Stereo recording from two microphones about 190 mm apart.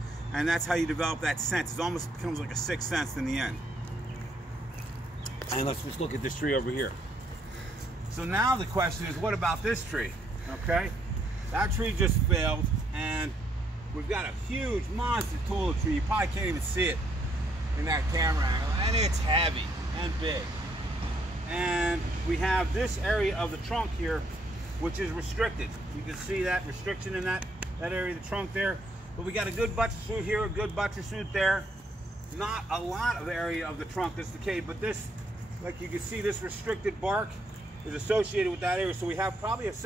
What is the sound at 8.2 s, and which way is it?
Speech, 15° right (ahead or behind).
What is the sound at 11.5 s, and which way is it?
Speech, 10° right (ahead or behind).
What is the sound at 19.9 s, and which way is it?
Vehicle, 25° right (ahead or behind).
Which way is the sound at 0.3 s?
Centre (ahead or behind).